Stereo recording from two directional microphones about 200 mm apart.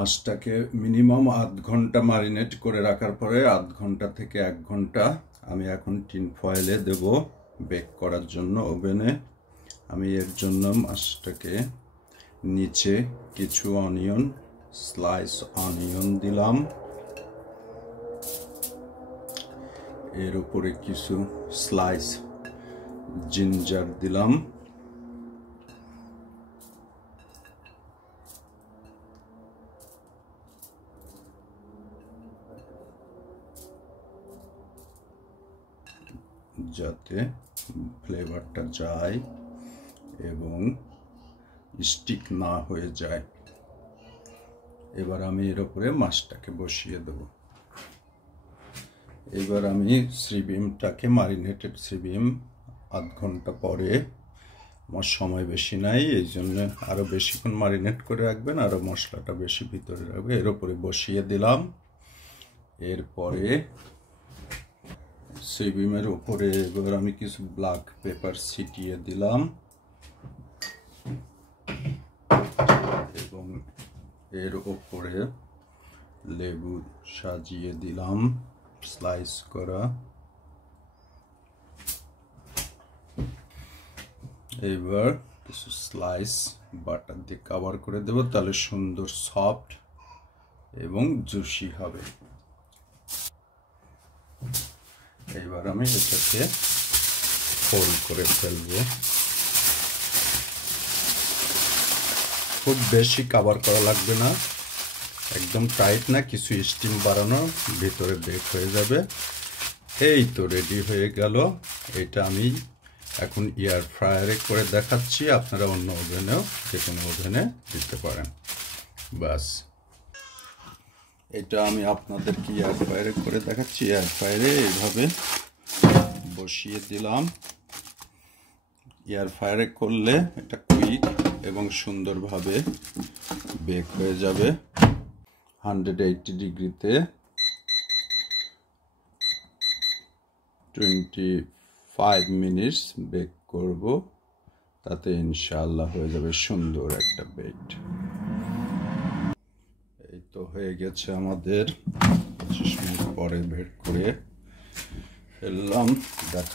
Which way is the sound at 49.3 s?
20° left (ahead or behind).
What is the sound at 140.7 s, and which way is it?
Speech, 25° left (ahead or behind).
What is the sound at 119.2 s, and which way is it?
Speech, 45° left (ahead or behind).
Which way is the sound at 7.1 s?
50° left (ahead or behind).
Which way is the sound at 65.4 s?
25° left (ahead or behind).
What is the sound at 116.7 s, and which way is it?
Speech, 45° left (ahead or behind).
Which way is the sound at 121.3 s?
45° right (ahead or behind).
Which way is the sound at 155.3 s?
35° right (ahead or behind).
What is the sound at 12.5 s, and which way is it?
Speech, 40° left (ahead or behind).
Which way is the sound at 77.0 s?
30° left (ahead or behind).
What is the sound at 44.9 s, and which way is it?
Speech, 45° left (ahead or behind).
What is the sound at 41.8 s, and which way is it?
Speech, 45° left (ahead or behind).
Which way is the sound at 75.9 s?
25° left (ahead or behind).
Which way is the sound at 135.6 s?
25° left (ahead or behind).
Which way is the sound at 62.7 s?
35° left (ahead or behind).